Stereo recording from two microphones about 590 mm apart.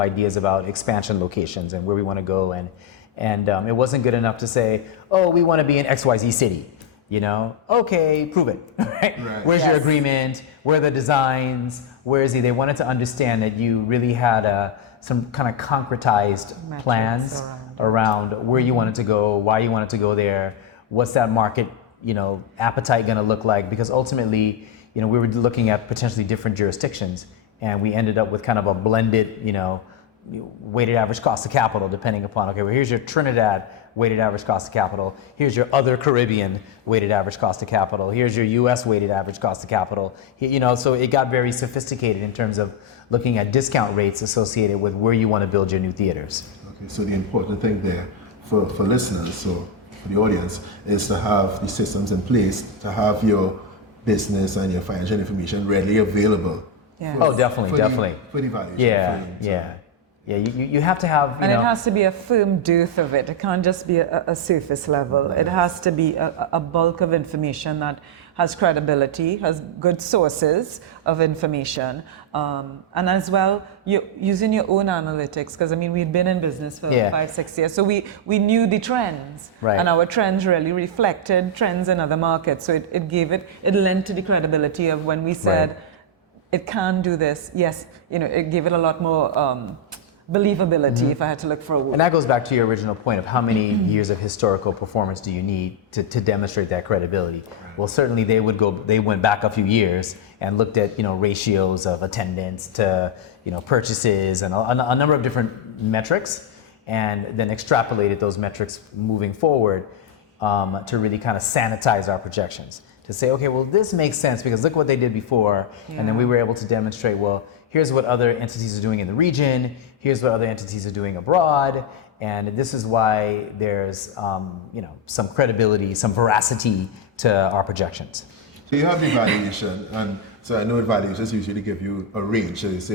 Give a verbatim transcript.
ideas about expansion locations and where we want to go, and and um, it wasn't good enough to say, oh, we want to be in X Y Z city, you know? Okay, prove it, right? right. Where's yes. your agreement? Where are the designs? Where is he? They wanted to understand that you really had a, some kind of concretized Metrics plans around, around where you wanted to go, why you wanted to go there, what's that market, you know, appetite going to look like? Because ultimately, you know, we were looking at potentially different jurisdictions, and we ended up with kind of a blended, you know, weighted average cost of capital, depending upon, okay, well, here's your Trinidad weighted average cost of capital, here's your other Caribbean weighted average cost of capital, here's your U S weighted average cost of capital, you know, so it got very sophisticated in terms of looking at discount rates associated with where you want to build your new theaters. Okay, so the important thing there for, for listeners, so for the audience, is to have the systems in place to have your business and your financial information readily available. Yeah. For, oh, definitely, for definitely. The, for the valuation. Yeah, for yeah. Yeah, you, you have to have, you and know, it has to be a firm depth of it. It can't just be a, a surface level. Right. It has to be a, a bulk of information that has credibility, has good sources of information, um, and as well, you using your own analytics. Because I mean, we'd been in business for yeah. five, six years, so we we knew the trends, right. and our trends really reflected trends in other markets. So it, it gave it, it lent to the credibility of when we said, right. it can do this. Yes, you know, it gave it a lot more. Um, believability, mm-hmm. if I had to look for a word. And that goes back to your original point of how many mm-hmm. years of historical performance do you need to, to demonstrate that credibility? Right. Well, certainly they would go, they went back a few years and looked at, you know, ratios of attendance to, you know, purchases and a, a number of different metrics, and then extrapolated those metrics moving forward um, to really kind of sanitize our projections. To say, okay, well, this makes sense because look what they did before, yeah. and then we were able to demonstrate, well, here's what other entities are doing in the region, here's what other entities are doing abroad, and this is why there's um, you know, some credibility, some veracity to our projections. So you have the evaluation, and so I know evaluations usually give you a range. So you say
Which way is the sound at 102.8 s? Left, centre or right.
Left.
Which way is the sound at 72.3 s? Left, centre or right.
Right.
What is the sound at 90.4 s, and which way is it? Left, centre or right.
Speech, right.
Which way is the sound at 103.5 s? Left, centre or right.
Left.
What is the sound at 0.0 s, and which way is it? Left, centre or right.
Speech, left.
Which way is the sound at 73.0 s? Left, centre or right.
Right.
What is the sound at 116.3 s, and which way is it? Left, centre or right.
Speech, left.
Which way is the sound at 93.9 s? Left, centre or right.
Left.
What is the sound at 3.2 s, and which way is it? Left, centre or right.
A man's voice, left.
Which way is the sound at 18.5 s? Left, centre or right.
Left.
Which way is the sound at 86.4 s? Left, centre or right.
Right.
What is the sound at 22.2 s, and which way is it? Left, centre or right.
A woman's voice, left.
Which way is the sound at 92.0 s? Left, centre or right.
Left.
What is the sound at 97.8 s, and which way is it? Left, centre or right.
Speech, left.